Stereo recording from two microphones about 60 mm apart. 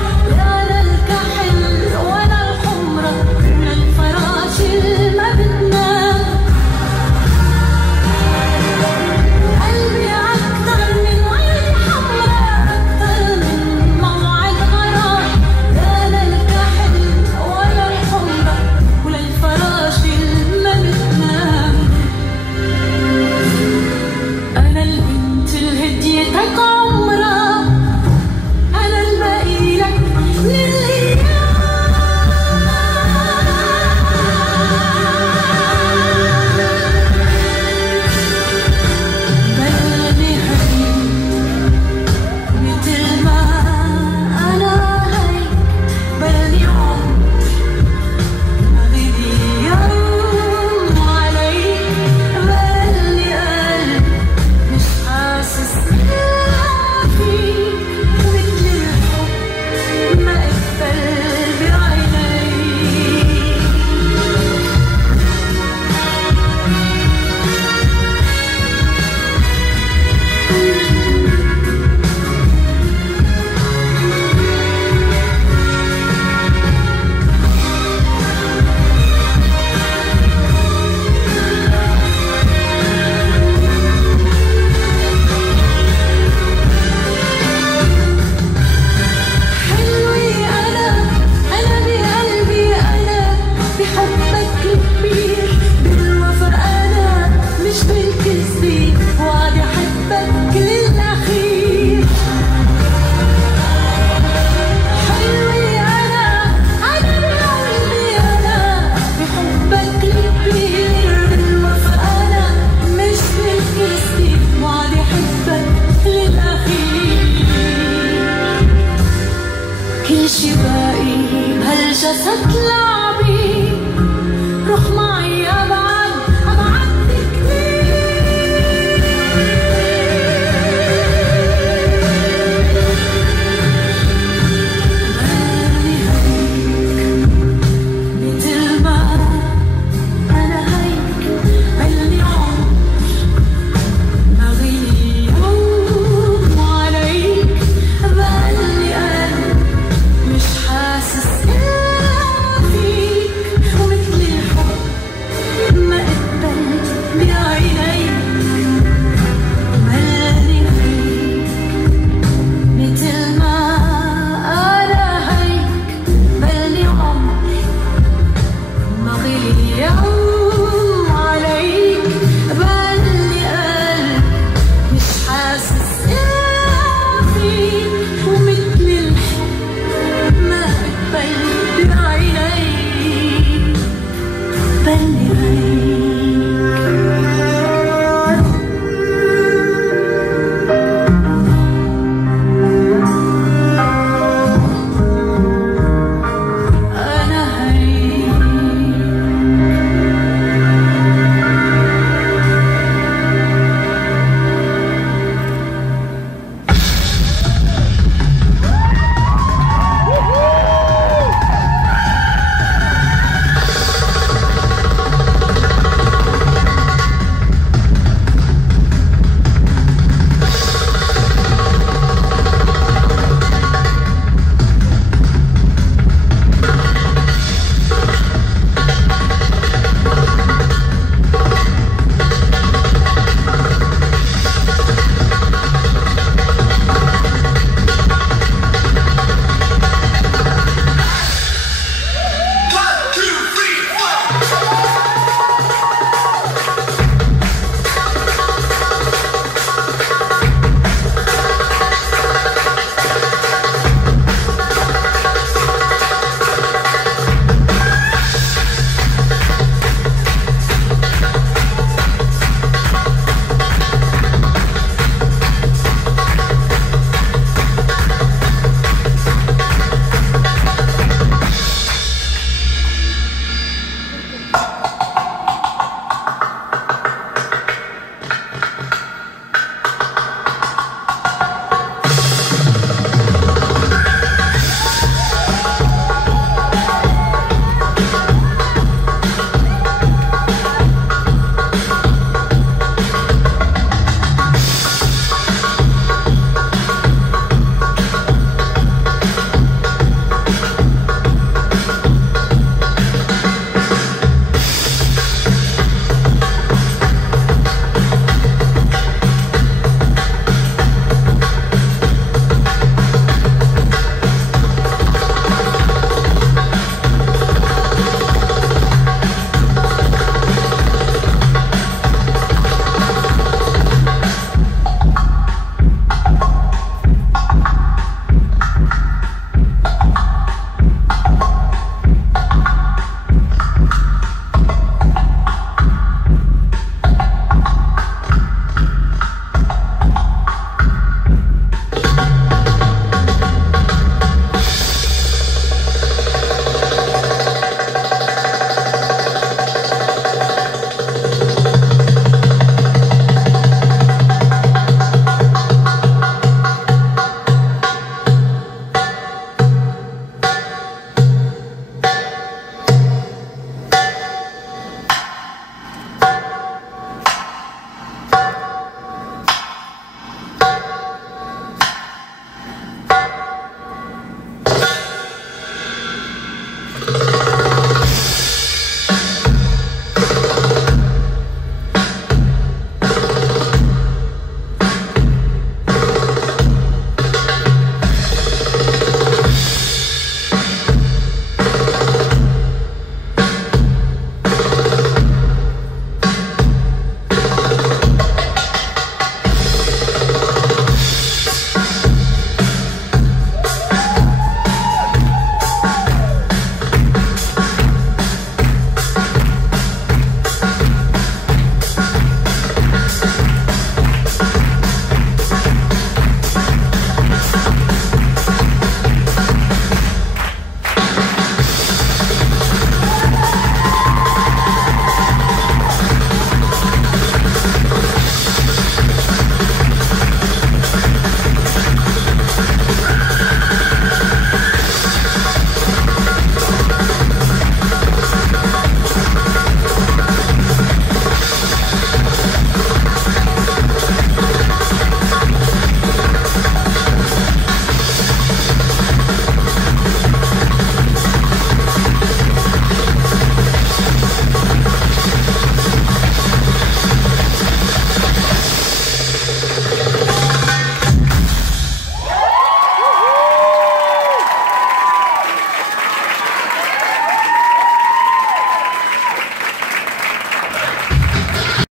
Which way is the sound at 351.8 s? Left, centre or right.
Centre.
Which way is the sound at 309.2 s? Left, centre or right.
Left.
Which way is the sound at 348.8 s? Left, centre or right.
Left.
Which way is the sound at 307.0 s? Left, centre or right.
Centre.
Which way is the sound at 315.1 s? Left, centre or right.
Left.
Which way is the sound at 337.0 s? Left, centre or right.
Left.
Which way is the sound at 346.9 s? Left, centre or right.
Centre.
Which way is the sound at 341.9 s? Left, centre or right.
Left.